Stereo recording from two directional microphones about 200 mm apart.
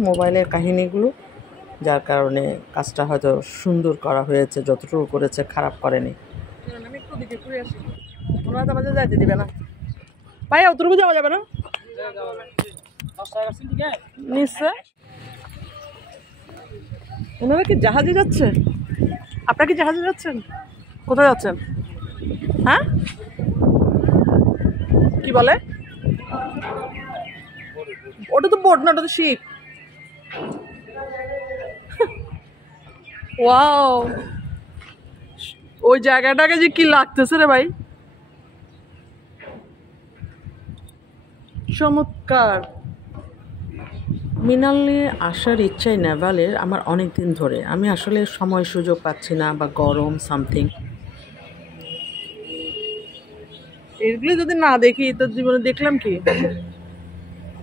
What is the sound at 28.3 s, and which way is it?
Speech, 15° right (ahead or behind).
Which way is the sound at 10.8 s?
30° right (ahead or behind).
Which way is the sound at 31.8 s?
10° right (ahead or behind).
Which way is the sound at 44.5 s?
20° left (ahead or behind).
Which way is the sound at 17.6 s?
25° right (ahead or behind).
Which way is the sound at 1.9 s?
15° left (ahead or behind).